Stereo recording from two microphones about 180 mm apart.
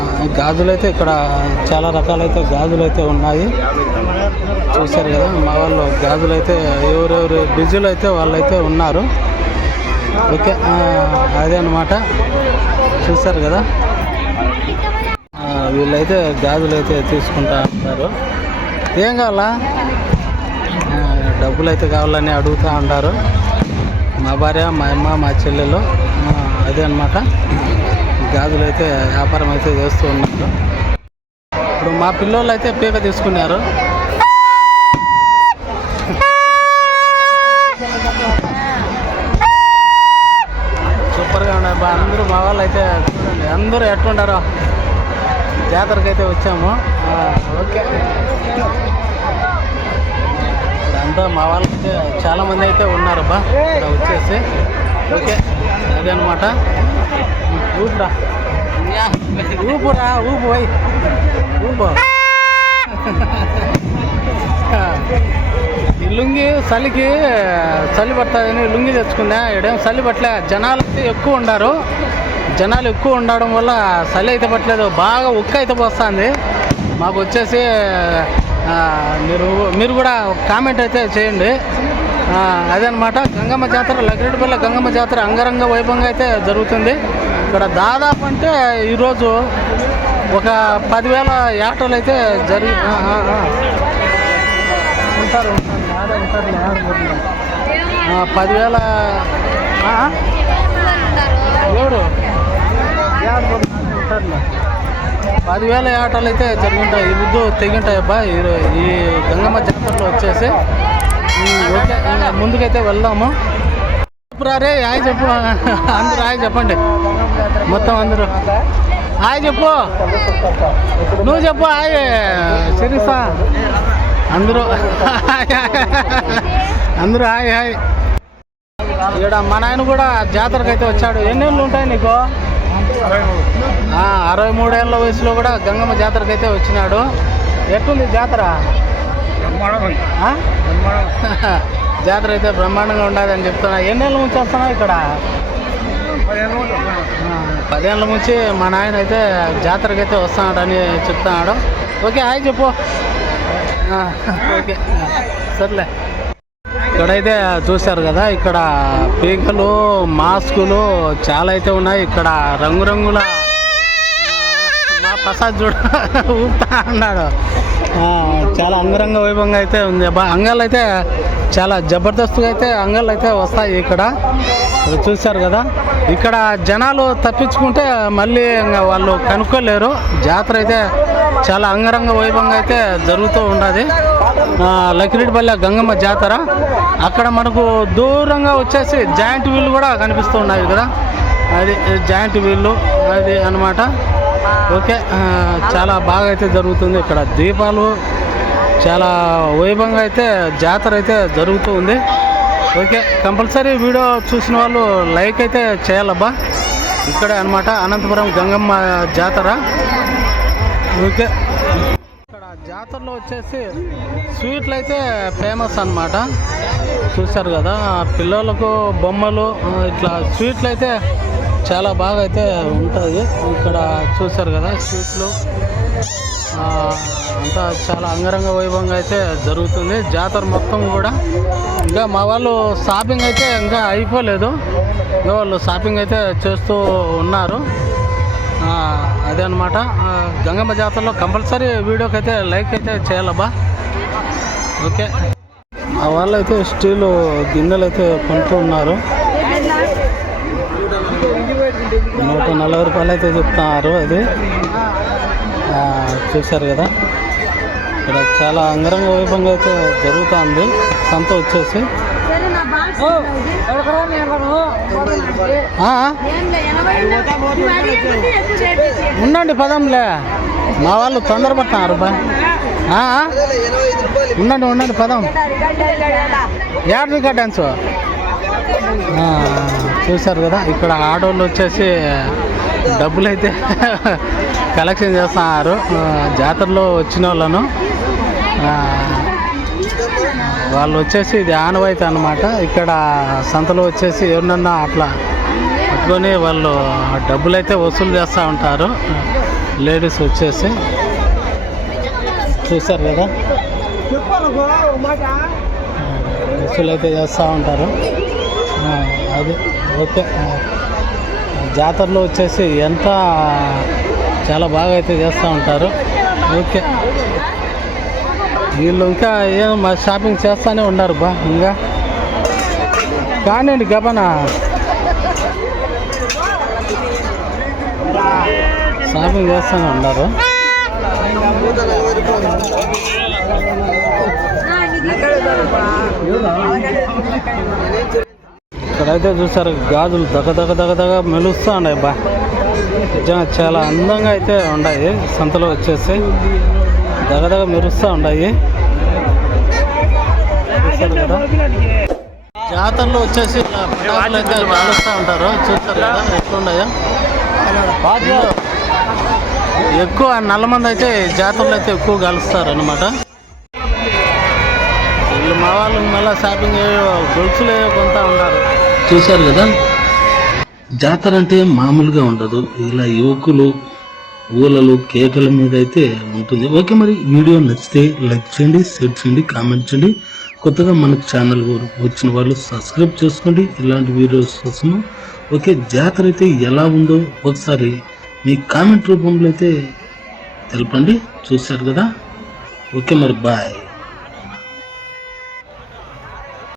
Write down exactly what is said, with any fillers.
గాజులు అయితే ఇక్కడ చాలా రకాలైతే గాజులు అయితే ఉన్నాయి, చూసారు కదా. మా వాళ్ళు గాజులు అయితే ఎవరెవరు బిజీలు అయితే వాళ్ళైతే ఉన్నారు. ఓకే, అదే అనమాట, చూసారు కదా. వీళ్ళైతే గాజులు అయితే తీసుకుంటా ఉంటారు. ఏం కావాలా, డబ్బులు అయితే కావాలని అడుగుతూ ఉంటారు మా భార్య, మా అమ్మ, మా చెల్లెలు. అదే అనమాట, గాజులు అయితే వ్యాపారం అయితే చేస్తూ ఉన్నారు. ఇప్పుడు మా పిల్లలు అయితే పీక తీసుకున్నారు. సూపర్గా ఉన్నాయి బా. అందరూ మా వాళ్ళు అయితే చూడండి, అందరూ ఎట్లుంటారో. జాతరకి అయితే వచ్చాము. ఓకే, అంతా మా వాళ్ళు అయితే చాలామంది అయితే ఉన్నారు బా ఇక్కడ వచ్చేసి. ఓకే, అదే అనమాట. ఊపురా ఊపురా ఊపు పోయి ఊపు. ఈ లుంగి చలికి చలి పడుతుందని లుంగి తెచ్చుకున్నా. ఇక్కడేం చలి పట్టలే, జనాలు అయితే ఎక్కువ ఉండారు. జనాలు ఎక్కువ ఉండడం వల్ల చలి అయితే పట్టలేదు, బాగా ఉక్క అయితే పోస్తుంది మాకు వచ్చేసి. మీరు మీరు కూడా కామెంట్ అయితే చేయండి. అదనమాట, గంగమ్మ జాతర, లగిరెడ్డిపల్లి గంగమ్మ జాతర అంగరంగ వైభవంగా అయితే జరుగుతుంది ఇక్కడ. దాదాపు అంటే ఈరోజు ఒక పదివేల యాటలు అయితే జరిగి ఉంటారు ఉంటారు పదివేల ఎవరు ఉంటారులే. పదివేల ఆటలు అయితే జరుగుంటాయి ఈ ముద్దు తెగింటాయి అబ్బా ఈ గంగమ్మ జాతరలో వచ్చేసి. ఓకే, ముందుకైతే వెళ్దాము. రే హాయ్ చెప్పు, అందరూ హాయ్ చెప్పండి మొత్తం అందరూ హాయ్ చెప్పు. నువ్వు చెప్పు హాయ్ సిరిసా. అందరూ అందరూ హాయ్ హాయ్. ఇక్కడ మా నాయన కూడా జాతరకు అయితే వచ్చాడు. ఎన్నేళ్ళు ఉంటాయి నీకు? అరవై మూడేళ్ళ వయసులో కూడా గంగమ్మ జాతరకు అయితే వచ్చినాడు. ఎట్లుంది జాతర? జాతర అయితే బ్రహ్మాండంగా ఉండదని చెప్తున్నా. ఎన్నేళ్ళ నుంచి వస్తున్నా ఇక్కడ? పదేళ్ళ నుంచి మా నాయన అయితే జాతరకు అయితే వస్తున్నాడు అని చెప్తున్నాడు. ఓకే హాయ్ చెప్పు. ఓకే సర్లే. ఇక్కడైతే చూశారు కదా, ఇక్కడ పీకలు, మాస్కులు చాలా అయితే ఉన్నాయి. ఇక్కడ రంగురంగుల మా ప్రసాద్ చూడ ఊపుతా అన్నాడు. చాలా అంగరంగ వైభవంగా అయితే ఉంది. అంగాలు అయితే చాలా జబర్దస్త్గా అయితే అంగాలు అయితే వస్తాయి ఇక్కడ. చూశారు కదా, ఇక్కడ జనాలు తప్పించుకుంటే మళ్ళీ ఇంకా వాళ్ళు కనుక్కోలేరు. జాతర అయితే చాలా అంగరంగ వైభవంగా అయితే జరుగుతూ ఉండదు. లకిరెడ్డిపల్లి గంగమ్మ జాతర. అక్కడ మనకు దూరంగా వచ్చేసి జాయింట్ వీళ్ళు కూడా కనిపిస్తూ ఉన్నాయి కదా, అది జాయింట్ వీళ్ళు అది అన్నమాట. ఓకే, చాలా బాగా అయితే జరుగుతుంది ఇక్కడ. దీపాలు చాలా వైభవంగా అయితే జాతర అయితే జరుగుతూ ఉంది. ఓకే, కంపల్సరీ వీడియో చూసిన వాళ్ళు లైక్ అయితే చేయాలబ్బా. ఇక్కడే అన్నమాట అనంతపురం గంగమ్మ జాతర. ఓకే, జాతరలో వచ్చేసి స్వీట్లు అయితే ఫేమస్ అన్నమాట. చూశారు కదా పిల్లలకు బొమ్మలు ఇట్లా స్వీట్లు అయితే చాలా బాగా అయితే ఉంటుంది ఇక్కడ. చూశారు కదా స్వీట్లు అంతా చాలా అంగరంగ వైభవంగా అయితే జరుగుతుంది జాతర మొత్తం కూడా. ఇంకా మా వాళ్ళు షాపింగ్ అయితే ఇంకా అయిపోలేదు, ఇంకా వాళ్ళు షాపింగ్ అయితే చేస్తూ ఉన్నారు. అదే అనమాట గంగమ్మ జాతరలో కంపల్సరీ వీడియోకి అయితే లైక్ అయితే చేయాలబ్బా. ఓకే ఆ వాళ్ళు అయితే స్టీలు గిన్నెలు అయితే కొంటూ ఉన్నారు. నూట నలభై రూపాయలు అయితే చెప్తున్నారు. అది చూశారు కదా ఇక్కడ చాలా అంగరంగ వైభవంగా అయితే జరుగుతుంది సంత వచ్చేసి. ఉండండి పదంలే మా వాళ్ళు తొందరపడుతున్నారు బా. ఉండండి ఉండండి పదం ఏడు డాన్స్. చూశారు కదా ఇక్కడ ఆడోళ్ళు వచ్చేసి డబ్బులు అయితే కలెక్షన్ చేస్తున్నారు జాతరలో వచ్చిన వాళ్ళను. వాళ్ళు వచ్చేసి ఇది ఆనవాయితీ అన్నమాట. ఇక్కడ సంతలో వచ్చేసి ఎవరినన్నా అట్లా పట్టుకొని వాళ్ళు డబ్బులు అయితే వసూలు చేస్తూ ఉంటారు లేడీస్ వచ్చేసి. చూశారు కదా వసూలు అయితే చేస్తూ ఉంటారు. అది ఓకే జాతరలో వచ్చేసి ఎంత చాలా బాగా అయితే చేస్తూ ఉంటారు. ఓకే వీళ్ళు ఇంకా ఏం మా షాపింగ్ చేస్తూనే ఉన్నారు బా. ఇంకా కానివ్వండి గబనా షాపింగ్ చేస్తూనే ఉన్నారు. ఇక్కడైతే చూసారు గాజులు దగ దగ దగ దగ మెలుస్తూ ఉన్నాయి బా. నిజంగా చాలా అందంగా అయితే ఉన్నాయి సంతలో వచ్చేసి దగదగ మెరుస్తూ ఉన్నాయి. చూసారు కదా జాతరలో వచ్చేసి పటాకులు అయితే కాలుస్తూ ఉంటారు. చూసారు కదా ఎట్లున్నాయో ఎక్కువ నల్ల మంది అయితే జాతరలో అయితే ఎక్కువ కలుస్తారు అనమాట. వీళ్ళు మా వాళ్ళు మళ్ళీ షాపింగ్ గొలుసులే కొంత ఉంటారు. చూశారు కదా జాతర అంటే మామూలుగా ఉండదు. ఇలా యువకులు ఊళ్ళలో కేకల మీద అయితే ఉంటుంది. ఓకే మరి వీడియో నచ్చితే లైక్ చేయండి, షేర్ చేయండి, కామెంట్ చేయండి. కొత్తగా మనకు ఛానల్ వచ్చిన వాళ్ళు సబ్స్క్రైబ్ చేసుకోండి ఇలాంటి వీడియోస్ కోసము. ఓకే జాతర అయితే ఎలా ఉందో ఒకసారి మీ కామెంట్ రూపంలో అయితే తెలపండి. చూశారు కదా ఓకే మరి బాయ్.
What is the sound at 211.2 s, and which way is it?
Speech, centre (ahead or behind).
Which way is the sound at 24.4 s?
15° left (ahead or behind).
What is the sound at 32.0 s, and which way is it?
Speech, centre (ahead or behind).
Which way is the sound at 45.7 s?
15° right (ahead or behind).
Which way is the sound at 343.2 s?
5° left (ahead or behind).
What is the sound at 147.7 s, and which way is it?
Speech, 5° right (ahead or behind).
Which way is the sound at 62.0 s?
20° left (ahead or behind).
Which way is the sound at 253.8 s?
25° right (ahead or behind).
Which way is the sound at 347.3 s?
5° left (ahead or behind).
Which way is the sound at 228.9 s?
5° left (ahead or behind).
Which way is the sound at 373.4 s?
Centre (ahead or behind).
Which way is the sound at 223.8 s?
5° left (ahead or behind).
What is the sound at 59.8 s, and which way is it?
Speech, 10° right (ahead or behind).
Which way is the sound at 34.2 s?
15° left (ahead or behind).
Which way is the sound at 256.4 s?
10° left (ahead or behind).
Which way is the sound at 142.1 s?
5° right (ahead or behind).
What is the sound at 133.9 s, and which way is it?
Speech, 5° right (ahead or behind).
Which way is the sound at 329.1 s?
10° left (ahead or behind).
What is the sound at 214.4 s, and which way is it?
Speech, 5° left (ahead or behind).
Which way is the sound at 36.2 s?
Centre (ahead or behind).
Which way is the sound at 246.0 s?
5° left (ahead or behind).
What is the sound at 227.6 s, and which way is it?
Speech, 20° left (ahead or behind).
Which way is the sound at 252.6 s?
5° left (ahead or behind).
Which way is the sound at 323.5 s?
15° left (ahead or behind).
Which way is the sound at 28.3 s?
15° left (ahead or behind).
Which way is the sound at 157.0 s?
5° left (ahead or behind).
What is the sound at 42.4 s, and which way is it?
Speech, 10° right (ahead or behind).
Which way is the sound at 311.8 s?
15° left (ahead or behind).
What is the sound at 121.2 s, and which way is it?
Speech, centre (ahead or behind).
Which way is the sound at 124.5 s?
5° left (ahead or behind).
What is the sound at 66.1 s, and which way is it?
Speech, 5° right (ahead or behind).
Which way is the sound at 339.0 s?
10° left (ahead or behind).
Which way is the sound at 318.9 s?
10° left (ahead or behind).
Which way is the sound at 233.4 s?
Centre (ahead or behind).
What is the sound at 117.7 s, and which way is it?
Speech, 10° left (ahead or behind).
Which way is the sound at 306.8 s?
20° left (ahead or behind).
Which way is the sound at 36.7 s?
15° left (ahead or behind).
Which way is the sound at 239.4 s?
5° left (ahead or behind).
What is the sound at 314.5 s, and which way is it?
Speech, 10° left (ahead or behind).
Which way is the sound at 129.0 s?
5° right (ahead or behind).